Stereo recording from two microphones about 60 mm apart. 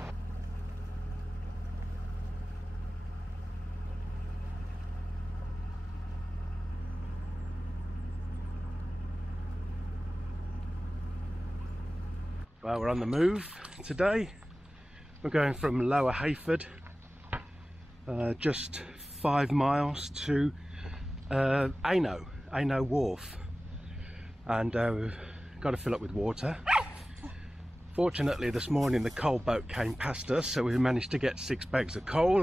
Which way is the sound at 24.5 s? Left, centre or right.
Centre.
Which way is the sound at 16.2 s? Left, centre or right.
Centre.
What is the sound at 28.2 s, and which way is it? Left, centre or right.
Speech, centre.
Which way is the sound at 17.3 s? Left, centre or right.
Right.